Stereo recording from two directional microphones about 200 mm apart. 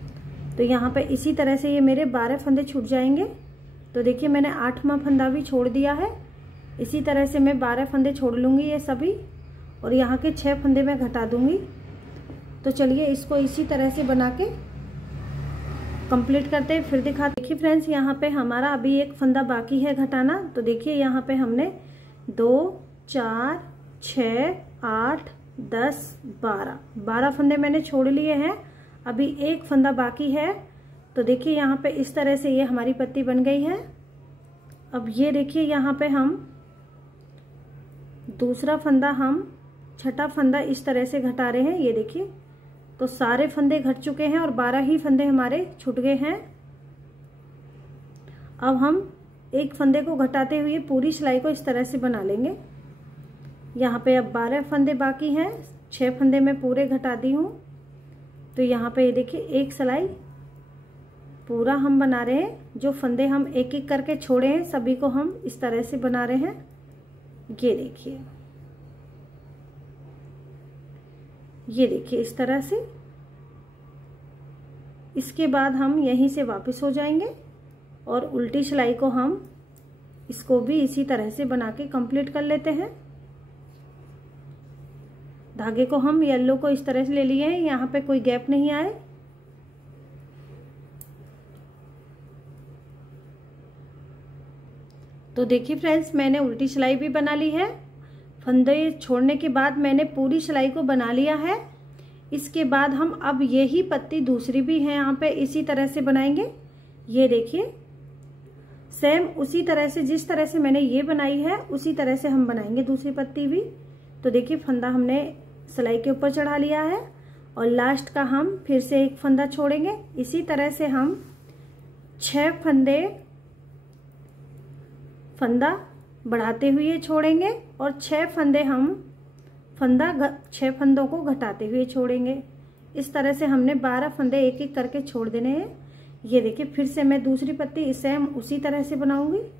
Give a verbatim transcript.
तो यहाँ पे इसी तरह से ये मेरे बारह फंदे छूट जाएंगे। तो देखिए मैंने आठवां फंदा भी छोड़ दिया है। इसी तरह से मैं बारह फंदे छोड़ लूँगी ये सभी, और यहाँ के छः फंदे मैं घटा दूँगी। तो चलिए इसको इसी तरह से बना के कंप्लीट करते हैं, फिर दिखा। देखिए फ्रेंड्स, यहाँ पे हमारा अभी एक फंदा बाकी है घटाना। तो देखिए यहाँ पे हमने दो, चार, छः, आठ, दस, बारह बारह फंदे मैंने छोड़ लिए हैं। अभी एक फंदा बाकी है। तो देखिए यहाँ पे इस तरह से ये हमारी पत्ती बन गई है। अब ये देखिए यहाँ पे हम दूसरा फंदा, हम छठा फंदा इस तरह से घटा रहे हैं। ये देखिए, तो सारे फंदे घट चुके हैं और बारह ही फंदे हमारे छूट गए हैं। अब हम एक फंदे को घटाते हुए पूरी सिलाई को इस तरह से बना लेंगे। यहाँ पे अब बारह फंदे बाकी हैं, छह फंदे मैं पूरे घटा दी हूँ। तो यहाँ पे ये देखिए एक सिलाई पूरा हम बना रहे हैं। जो फंदे हम एक एक करके छोड़े हैं सभी को हम इस तरह से बना रहे हैं। ये देखिए, ये देखिए इस तरह से। इसके बाद हम यहीं से वापस हो जाएंगे और उल्टी सिलाई को हम इसको भी इसी तरह से बना के कंप्लीट कर लेते हैं। धागे को हम येलो को इस तरह से ले लिए हैं, यहाँ पे कोई गैप नहीं आए। तो देखिए फ्रेंड्स, मैंने उल्टी सिलाई भी बना ली है। फंदे छोड़ने के बाद मैंने पूरी सिलाई को बना लिया है। इसके बाद हम अब यही पत्ती दूसरी भी है यहाँ पे इसी तरह से बनाएंगे। ये देखिए, सेम उसी तरह से जिस तरह से मैंने ये बनाई है उसी तरह से हम बनाएंगे दूसरी पत्ती भी। तो देखिए फंदा हमने सिलाई के ऊपर चढ़ा लिया है और लास्ट का हम फिर से एक फंदा छोड़ेंगे। इसी तरह से हम छह फंदे फंदा बढ़ाते हुए छोड़ेंगे और छह फंदे हम फंदा छह फंदों को घटाते हुए छोड़ेंगे। इस तरह से हमने बारह फंदे एक एक करके छोड़ देने हैं। ये देखिए, फिर से मैं दूसरी पत्ती सेम उसी तरह से बनाऊंगी।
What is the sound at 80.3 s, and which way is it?
A woman's voice, 10° right (ahead or behind).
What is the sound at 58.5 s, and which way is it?
A woman's voice, 10° right (ahead or behind).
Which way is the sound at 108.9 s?
10° right (ahead or behind).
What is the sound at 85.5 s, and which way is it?
A woman's voice, 10° right (ahead or behind).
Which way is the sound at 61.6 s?
10° right (ahead or behind).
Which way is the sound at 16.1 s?
5° right (ahead or behind).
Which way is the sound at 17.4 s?
10° right (ahead or behind).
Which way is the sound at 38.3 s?
10° right (ahead or behind).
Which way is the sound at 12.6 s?
15° right (ahead or behind).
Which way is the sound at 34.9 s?
5° right (ahead or behind).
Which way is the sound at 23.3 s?
10° right (ahead or behind).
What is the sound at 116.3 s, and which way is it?
A woman's voice, 10° right (ahead or behind).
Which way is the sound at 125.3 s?
5° right (ahead or behind).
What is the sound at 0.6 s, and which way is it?
A woman's voice, 10° right (ahead or behind).